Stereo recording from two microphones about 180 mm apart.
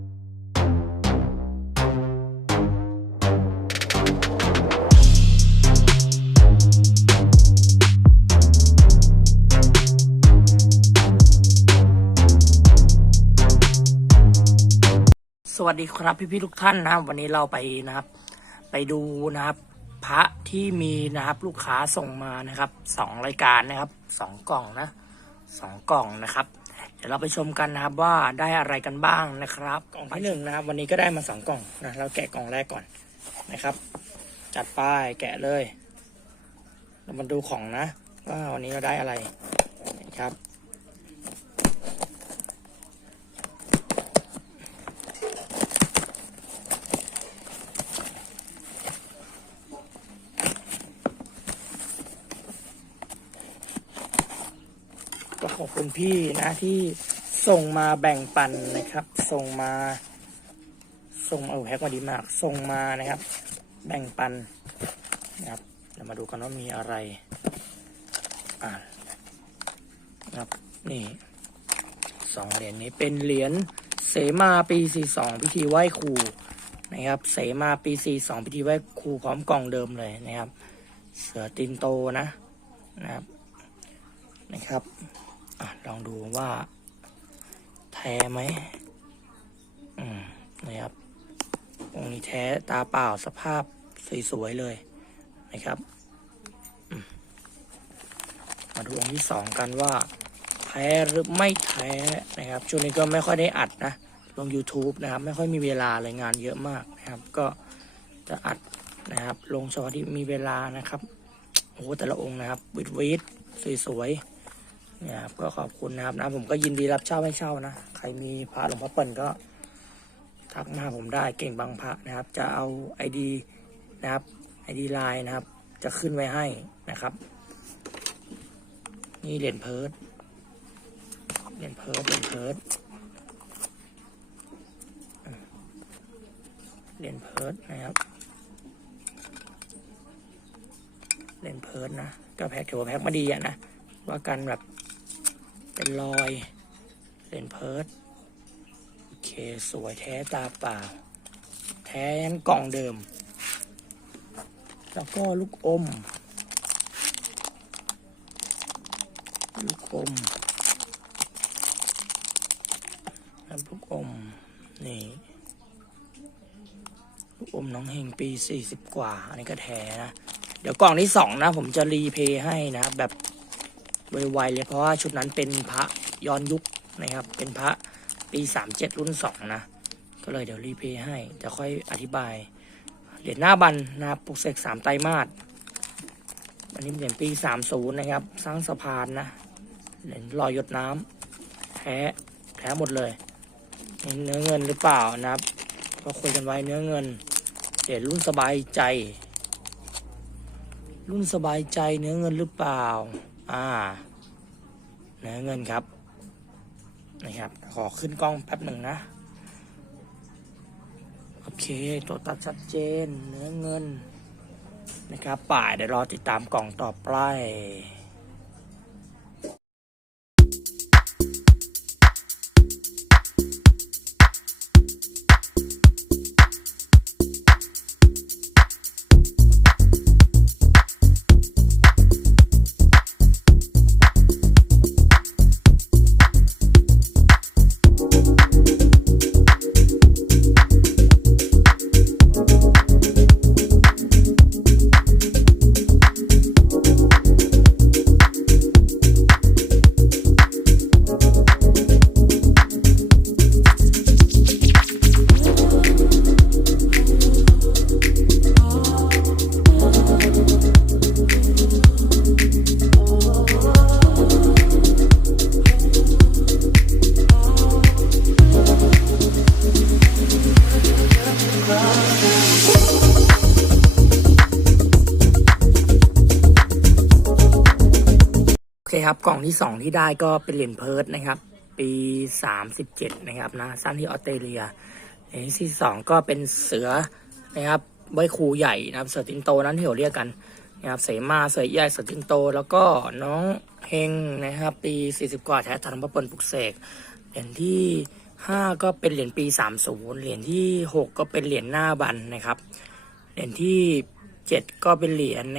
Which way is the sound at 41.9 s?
30° left (ahead or behind).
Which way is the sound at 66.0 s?
5° left (ahead or behind).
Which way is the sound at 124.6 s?
10° left (ahead or behind).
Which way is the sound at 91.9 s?
Centre (ahead or behind).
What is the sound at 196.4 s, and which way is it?
Speech, 5° right (ahead or behind).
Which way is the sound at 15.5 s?
15° left (ahead or behind).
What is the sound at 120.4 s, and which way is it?
Speech, 10° left (ahead or behind).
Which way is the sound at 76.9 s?
Centre (ahead or behind).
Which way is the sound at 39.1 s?
40° left (ahead or behind).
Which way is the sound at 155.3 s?
20° left (ahead or behind).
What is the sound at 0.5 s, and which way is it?
Music, centre (ahead or behind).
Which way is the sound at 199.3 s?
30° left (ahead or behind).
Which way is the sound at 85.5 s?
Centre (ahead or behind).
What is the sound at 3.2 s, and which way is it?
Music, centre (ahead or behind).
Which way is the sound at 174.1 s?
5° right (ahead or behind).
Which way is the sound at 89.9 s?
5° left (ahead or behind).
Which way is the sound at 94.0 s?
Centre (ahead or behind).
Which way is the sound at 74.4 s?
5° left (ahead or behind).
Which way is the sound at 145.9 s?
Centre (ahead or behind).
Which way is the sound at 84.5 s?
15° right (ahead or behind).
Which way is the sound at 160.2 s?
20° left (ahead or behind).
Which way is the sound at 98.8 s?
10° right (ahead or behind).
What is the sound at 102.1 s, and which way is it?
Speech, centre (ahead or behind).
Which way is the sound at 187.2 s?
5° right (ahead or behind).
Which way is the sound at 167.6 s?
Centre (ahead or behind).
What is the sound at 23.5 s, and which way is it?
A man's voice, 10° left (ahead or behind).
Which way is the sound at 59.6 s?
Centre (ahead or behind).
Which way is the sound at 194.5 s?
10° right (ahead or behind).